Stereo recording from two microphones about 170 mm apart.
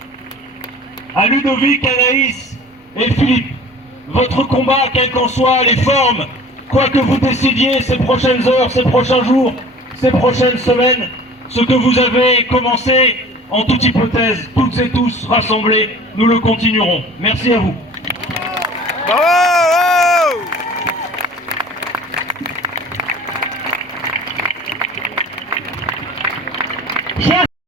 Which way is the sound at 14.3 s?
40° left (ahead or behind).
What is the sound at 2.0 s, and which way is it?
A man's voice, 45° left (ahead or behind).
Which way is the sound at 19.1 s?
Centre (ahead or behind).